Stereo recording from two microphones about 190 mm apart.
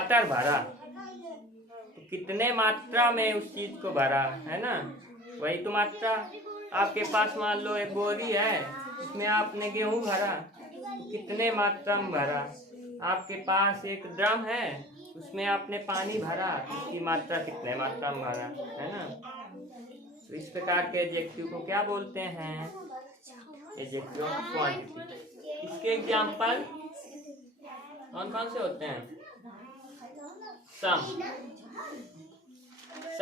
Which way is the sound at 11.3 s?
15° right (ahead or behind).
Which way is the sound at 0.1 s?
10° right (ahead or behind).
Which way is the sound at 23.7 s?
20° right (ahead or behind).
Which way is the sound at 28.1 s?
Centre (ahead or behind).